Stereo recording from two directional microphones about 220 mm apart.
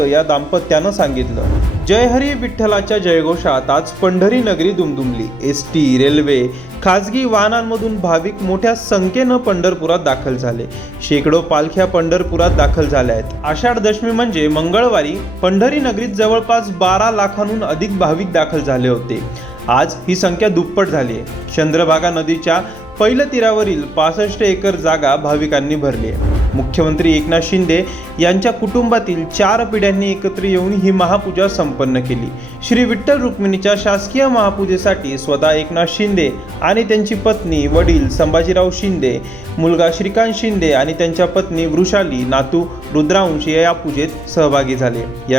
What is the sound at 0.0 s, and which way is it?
A man's voice, 10° left (ahead or behind).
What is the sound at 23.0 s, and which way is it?
Speech, 5° left (ahead or behind).